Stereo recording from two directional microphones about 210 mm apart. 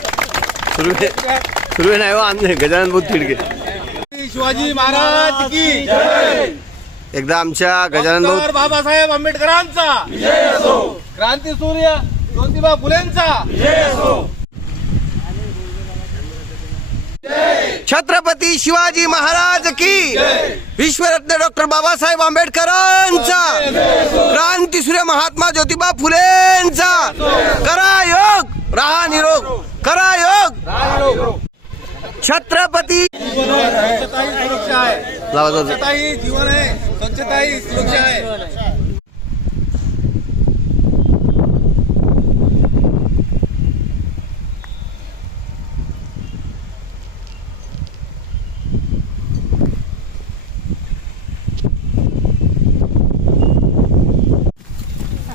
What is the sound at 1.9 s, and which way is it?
Speech, 5° right (ahead or behind).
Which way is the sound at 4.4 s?
25° left (ahead or behind).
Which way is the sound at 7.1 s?
5° right (ahead or behind).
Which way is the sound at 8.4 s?
20° right (ahead or behind).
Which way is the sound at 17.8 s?
5° right (ahead or behind).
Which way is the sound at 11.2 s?
15° left (ahead or behind).